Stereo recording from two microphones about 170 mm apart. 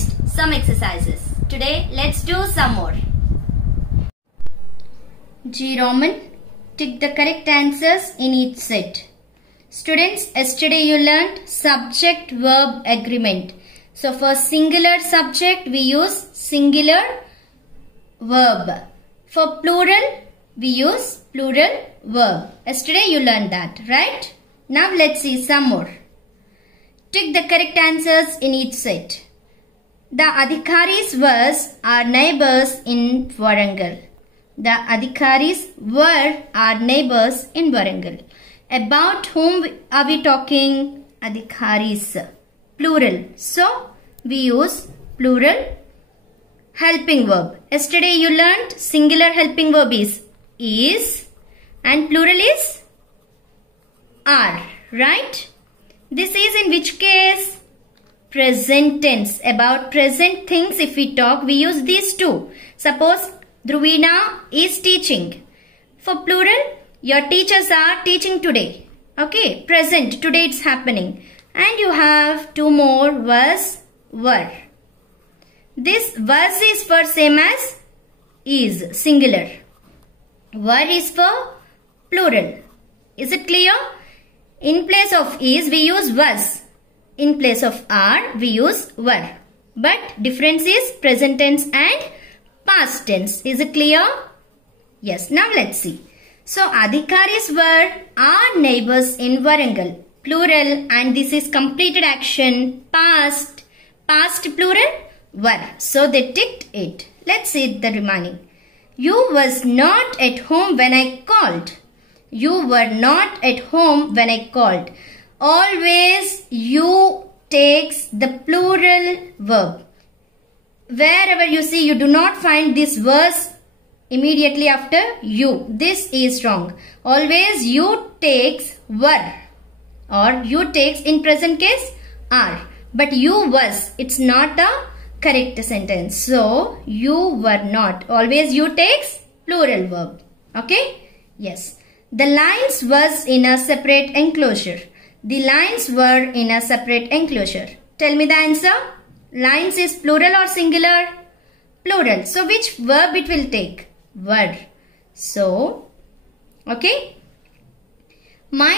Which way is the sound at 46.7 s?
55° left (ahead or behind).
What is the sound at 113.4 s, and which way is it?
A woman's voice, 55° left (ahead or behind).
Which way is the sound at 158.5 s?
55° left (ahead or behind).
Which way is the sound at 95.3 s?
60° left (ahead or behind).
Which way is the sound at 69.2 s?
55° left (ahead or behind).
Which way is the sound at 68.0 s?
55° left (ahead or behind).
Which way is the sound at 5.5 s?
70° left (ahead or behind).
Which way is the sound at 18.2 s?
55° left (ahead or behind).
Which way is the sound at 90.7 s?
60° left (ahead or behind).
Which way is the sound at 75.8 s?
55° left (ahead or behind).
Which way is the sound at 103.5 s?
50° left (ahead or behind).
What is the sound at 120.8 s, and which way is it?
A woman's voice, 55° left (ahead or behind).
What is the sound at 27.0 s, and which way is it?
A woman's voice, 60° left (ahead or behind).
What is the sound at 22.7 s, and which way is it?
A woman's voice, 55° left (ahead or behind).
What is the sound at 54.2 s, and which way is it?
A woman's voice, 55° left (ahead or behind).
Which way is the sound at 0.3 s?
Centre (ahead or behind).